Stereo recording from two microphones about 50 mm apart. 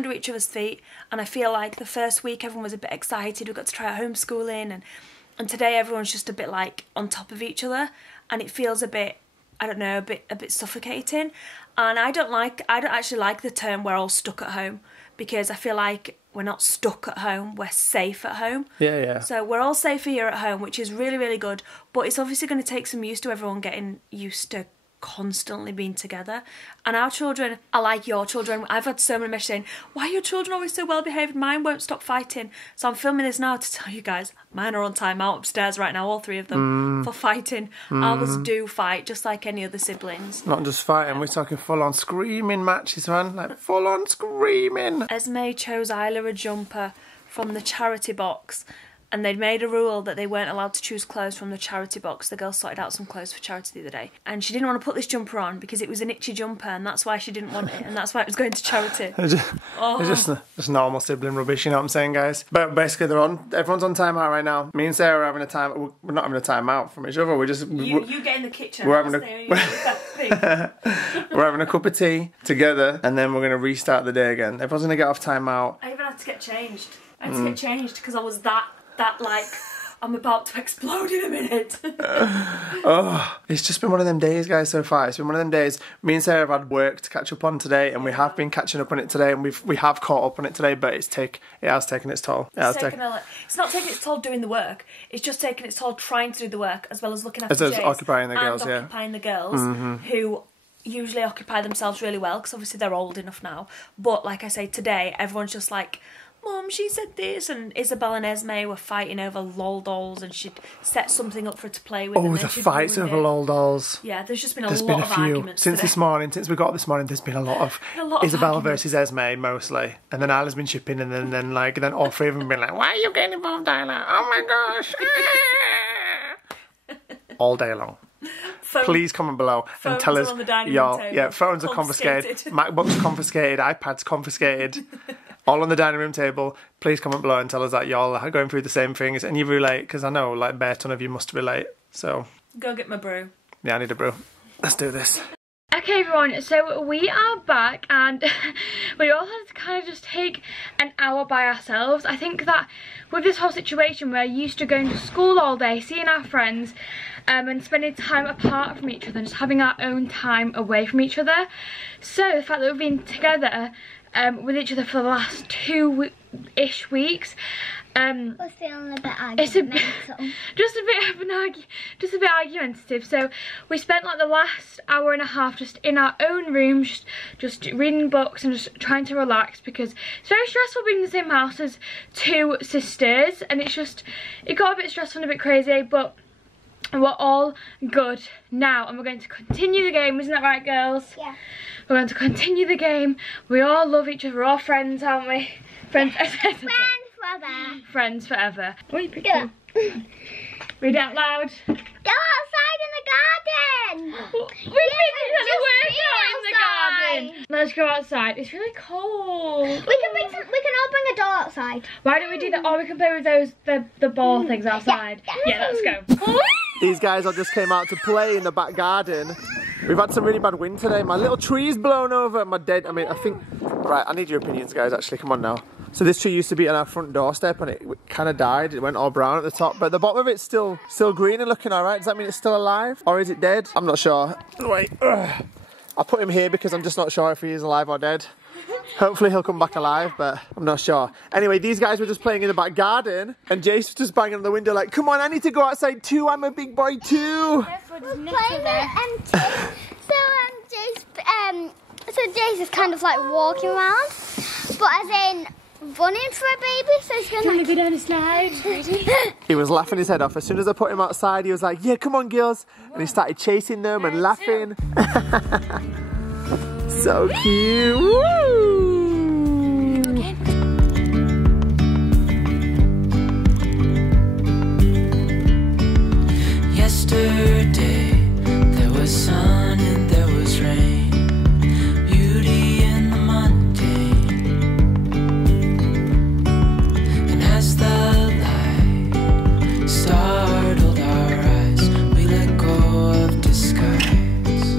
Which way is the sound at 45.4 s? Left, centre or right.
Centre.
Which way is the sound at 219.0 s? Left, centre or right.
Right.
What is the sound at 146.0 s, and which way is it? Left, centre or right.
A woman's voice, centre.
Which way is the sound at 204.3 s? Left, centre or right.
Centre.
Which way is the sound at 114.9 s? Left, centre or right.
Right.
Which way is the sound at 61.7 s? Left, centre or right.
Centre.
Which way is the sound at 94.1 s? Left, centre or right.
Left.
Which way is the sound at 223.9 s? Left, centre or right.
Right.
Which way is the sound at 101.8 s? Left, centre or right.
Centre.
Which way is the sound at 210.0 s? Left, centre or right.
Centre.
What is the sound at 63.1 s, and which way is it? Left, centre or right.
Speech, centre.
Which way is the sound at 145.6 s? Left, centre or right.
Centre.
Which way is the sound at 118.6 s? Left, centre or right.
Right.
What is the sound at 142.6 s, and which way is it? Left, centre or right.
A woman's voice, left.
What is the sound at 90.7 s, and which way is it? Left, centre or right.
Speech, right.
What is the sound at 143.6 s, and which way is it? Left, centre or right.
Speech, right.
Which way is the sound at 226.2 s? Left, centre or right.
Right.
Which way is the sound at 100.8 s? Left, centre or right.
Left.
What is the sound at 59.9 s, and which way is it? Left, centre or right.
Speech, right.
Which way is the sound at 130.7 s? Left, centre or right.
Right.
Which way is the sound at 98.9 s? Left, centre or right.
Left.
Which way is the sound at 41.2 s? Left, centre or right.
Right.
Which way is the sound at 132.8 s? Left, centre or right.
Centre.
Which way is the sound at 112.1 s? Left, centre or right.
Right.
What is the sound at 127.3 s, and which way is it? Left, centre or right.
Speech, right.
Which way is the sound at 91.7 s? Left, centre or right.
Centre.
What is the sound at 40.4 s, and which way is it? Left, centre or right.
Speech, right.